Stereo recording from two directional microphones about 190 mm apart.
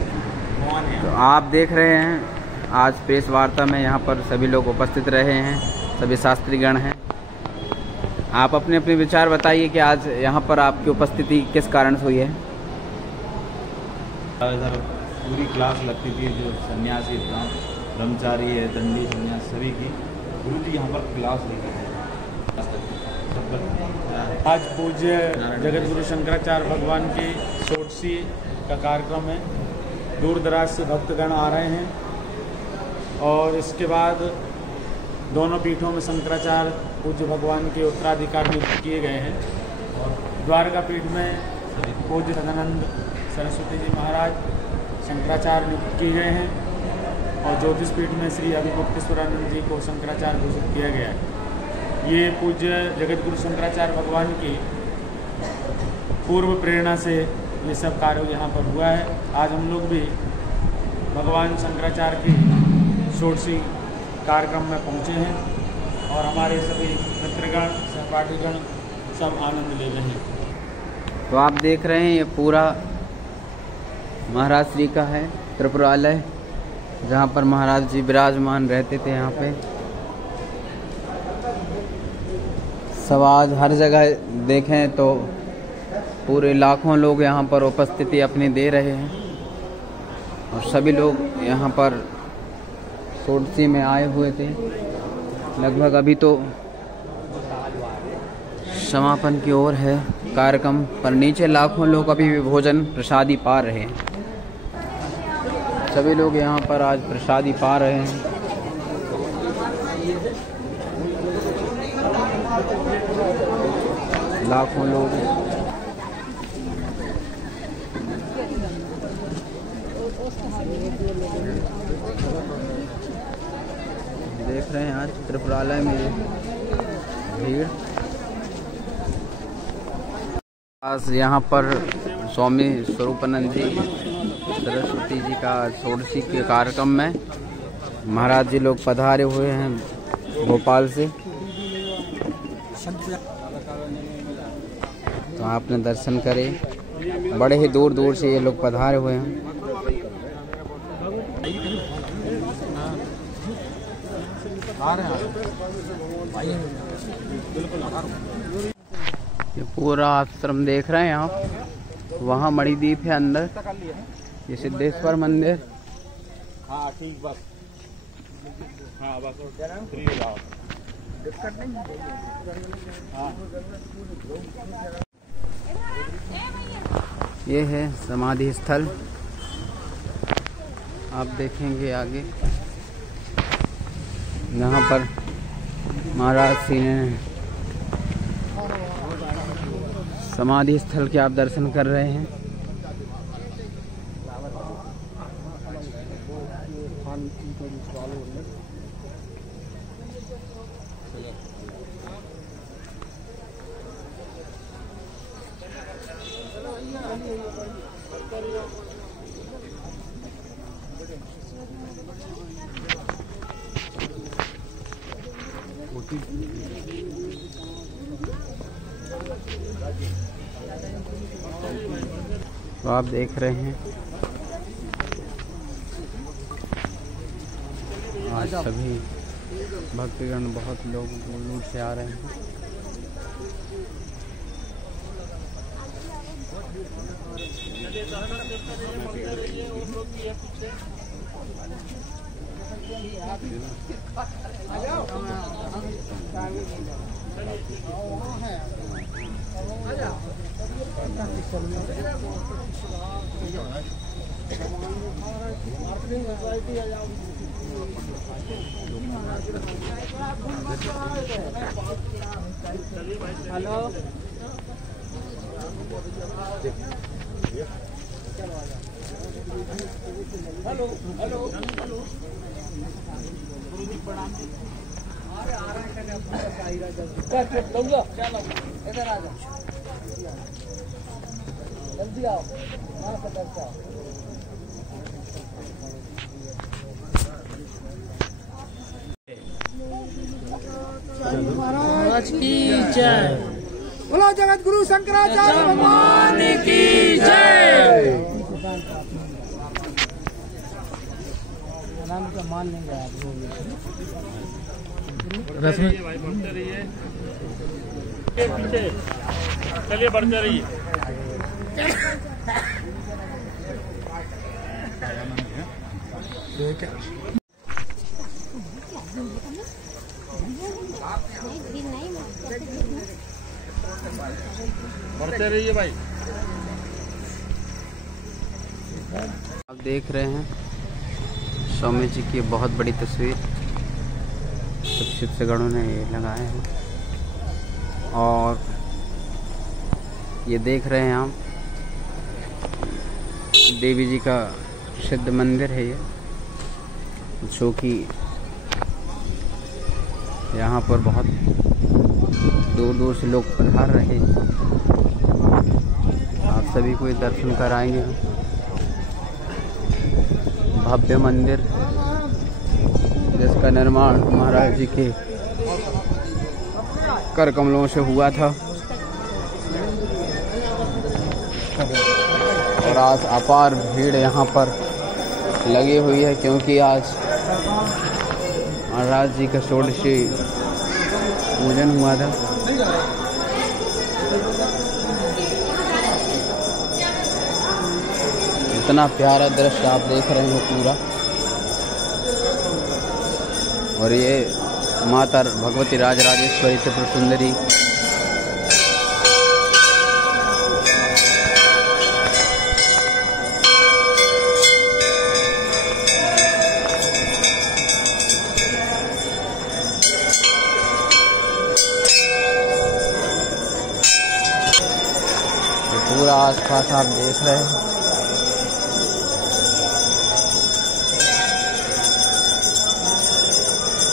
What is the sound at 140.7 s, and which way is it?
A man's voice, 10° left (ahead or behind).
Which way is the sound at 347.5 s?
10° left (ahead or behind).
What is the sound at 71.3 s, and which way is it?
A man's voice, 10° left (ahead or behind).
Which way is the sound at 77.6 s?
Centre (ahead or behind).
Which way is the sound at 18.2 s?
15° left (ahead or behind).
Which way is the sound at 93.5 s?
20° right (ahead or behind).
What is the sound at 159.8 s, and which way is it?
Speech, 5° left (ahead or behind).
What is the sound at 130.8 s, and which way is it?
A man's voice, 15° left (ahead or behind).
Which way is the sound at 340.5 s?
10° left (ahead or behind).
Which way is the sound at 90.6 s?
Centre (ahead or behind).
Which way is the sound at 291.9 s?
55° left (ahead or behind).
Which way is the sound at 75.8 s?
20° right (ahead or behind).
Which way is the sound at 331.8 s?
5° left (ahead or behind).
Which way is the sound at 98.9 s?
Centre (ahead or behind).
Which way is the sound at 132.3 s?
Centre (ahead or behind).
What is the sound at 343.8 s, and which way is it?
Speech, 5° left (ahead or behind).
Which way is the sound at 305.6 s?
65° left (ahead or behind).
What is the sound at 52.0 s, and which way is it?
A man's voice, 10° left (ahead or behind).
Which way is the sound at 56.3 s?
10° left (ahead or behind).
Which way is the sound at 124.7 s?
5° left (ahead or behind).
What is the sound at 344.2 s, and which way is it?
Speech, 5° right (ahead or behind).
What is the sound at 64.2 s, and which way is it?
A man's voice, 15° left (ahead or behind).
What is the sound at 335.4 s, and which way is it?
Speech, 5° left (ahead or behind).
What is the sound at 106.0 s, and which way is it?
Speech, 15° left (ahead or behind).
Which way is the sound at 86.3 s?
Centre (ahead or behind).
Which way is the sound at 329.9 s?
5° left (ahead or behind).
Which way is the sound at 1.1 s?
10° left (ahead or behind).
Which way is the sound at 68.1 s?
15° left (ahead or behind).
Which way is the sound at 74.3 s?
5° right (ahead or behind).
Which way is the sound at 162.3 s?
10° left (ahead or behind).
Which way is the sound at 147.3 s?
15° left (ahead or behind).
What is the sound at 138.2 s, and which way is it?
A man's voice, 10° left (ahead or behind).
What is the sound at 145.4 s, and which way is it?
Speech, 10° left (ahead or behind).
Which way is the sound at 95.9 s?
45° right (ahead or behind).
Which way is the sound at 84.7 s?
10° left (ahead or behind).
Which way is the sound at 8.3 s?
5° left (ahead or behind).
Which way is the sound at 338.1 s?
10° left (ahead or behind).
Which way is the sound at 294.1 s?
75° left (ahead or behind).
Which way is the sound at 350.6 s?
Centre (ahead or behind).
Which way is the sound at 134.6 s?
5° right (ahead or behind).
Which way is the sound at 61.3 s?
10° left (ahead or behind).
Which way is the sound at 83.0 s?
20° left (ahead or behind).